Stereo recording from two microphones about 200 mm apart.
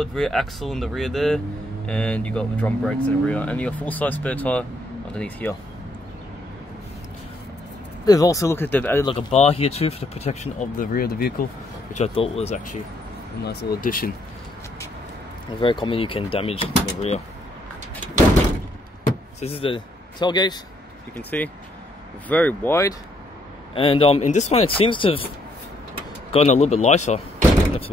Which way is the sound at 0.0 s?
Centre (ahead or behind).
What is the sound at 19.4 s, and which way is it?
Speech, 30° left (ahead or behind).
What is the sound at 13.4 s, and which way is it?
Speech, 55° left (ahead or behind).